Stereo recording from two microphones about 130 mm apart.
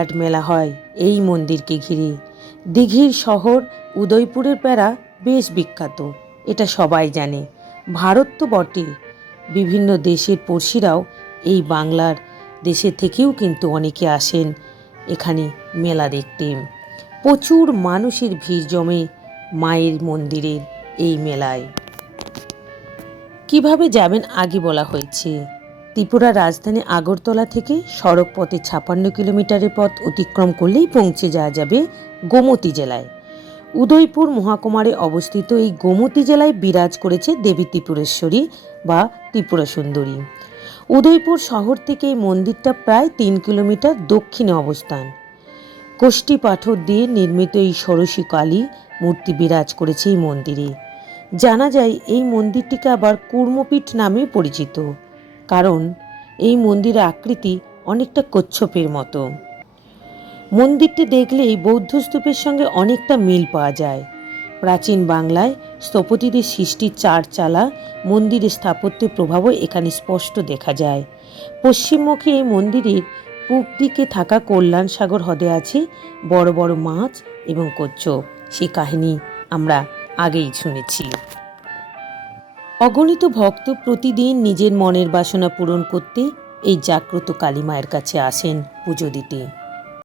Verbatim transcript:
হাট মেলা হয় এই মন্দিরকে ঘিরে। দিঘির শহর উদয়পুরের প্যারা বেশ বিখ্যাত, এটা সবাই জানে। ভারত তো বটে, বিভিন্ন দেশের পড়শিরাও এই বাংলার দেশে থেকেও কিন্তু অনেকে আসেন এখানে মেলা দেখতে। প্রচুর মানুষের ভিড় জমে মায়ের মন্দিরের এই মেলায়। কিভাবে যাবেন আগে বলা হয়েছে। ত্রিপুরা রাজধানী আগরতলা থেকে সড়ক পথে ছাপান্ন কিলোমিটারের পথ অতিক্রম করলেই পৌঁছে যাওয়া যাবে গোমতী জেলায়। উদয়পুর মহাকুমারে অবস্থিত এই গোমতী জেলায় বিরাজ করেছে দেবী ত্রিপুরেশ্বরী বা ত্রিপুরা সুন্দরী। উদয়পুর শহর থেকে এই মন্দিরটা প্রায় তিন কিলোমিটার দক্ষিণে অবস্থান। কোষ্ঠী পাথর দিয়ে নির্মিত এই ষোড়শী কালী মূর্তি বিরাজ করেছে এই মন্দিরে। জানা যায় এই মন্দিরটিকে আবার কুর্মপীঠ নামে পরিচিত, কারণ এই মন্দিরের আকৃতি অনেকটা কচ্ছপের মতো। মন্দিরটি দেখলেই বৌদ্ধ স্তূপের সঙ্গে অনেকটা মিল পাওয়া যায়। প্রাচীন বাংলায় স্থপতিদের সৃষ্টির চার চালা মন্দিরের স্থাপত্যের প্রভাবও এখানে স্পষ্ট দেখা যায়। পশ্চিমমুখী এই মন্দিরের পূব দিকে থাকা কল্যাণ সাগর হ্রদে আছে বড় বড় মাছ এবং কচ্ছপ। সেই কাহিনী আমরা আগেই শুনেছি। অগণিত ভক্ত প্রতিদিন নিজের মনের বাসনা পূরণ করতে এই জাগ্রত কালী মায়ের কাছে আসেন পুজো দিতে।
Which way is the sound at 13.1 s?
20° right (ahead or behind).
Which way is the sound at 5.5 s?
30° right (ahead or behind).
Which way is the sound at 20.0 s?
5° right (ahead or behind).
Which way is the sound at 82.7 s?
35° right (ahead or behind).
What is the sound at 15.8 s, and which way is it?
Speech, 25° right (ahead or behind).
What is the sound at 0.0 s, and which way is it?
Speech, 30° right (ahead or behind).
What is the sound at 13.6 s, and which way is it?
Speech, 30° right (ahead or behind).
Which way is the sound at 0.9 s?
15° left (ahead or behind).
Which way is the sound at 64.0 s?
50° right (ahead or behind).